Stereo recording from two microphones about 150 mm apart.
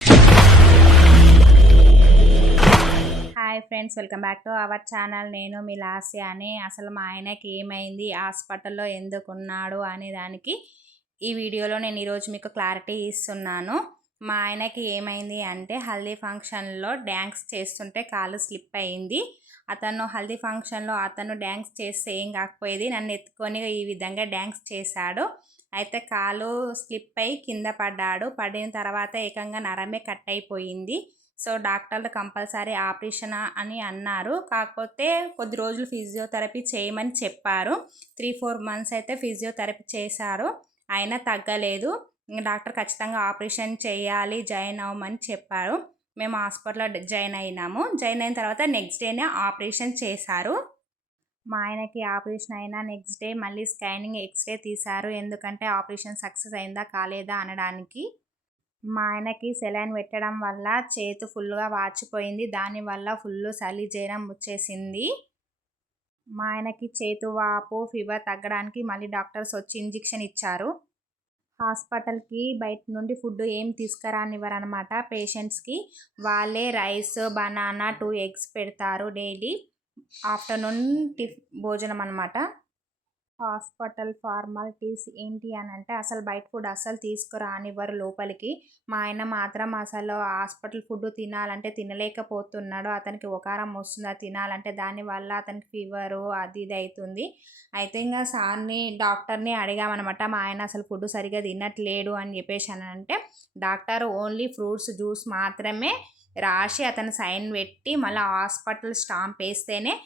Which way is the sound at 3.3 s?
20° right (ahead or behind).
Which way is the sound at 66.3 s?
15° right (ahead or behind).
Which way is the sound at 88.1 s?
15° right (ahead or behind).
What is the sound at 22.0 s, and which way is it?
A woman's voice, 15° right (ahead or behind).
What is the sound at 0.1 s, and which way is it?
Music, centre (ahead or behind).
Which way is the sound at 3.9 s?
20° right (ahead or behind).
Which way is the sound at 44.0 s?
15° right (ahead or behind).